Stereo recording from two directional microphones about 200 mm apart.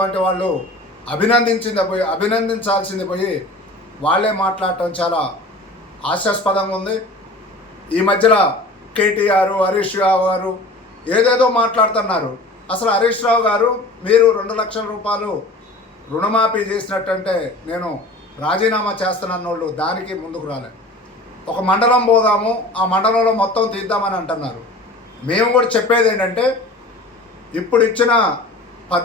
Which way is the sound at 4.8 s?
5° left (ahead or behind).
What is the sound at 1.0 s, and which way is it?
Speech, 5° left (ahead or behind).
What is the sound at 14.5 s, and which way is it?
A man's voice, 5° left (ahead or behind).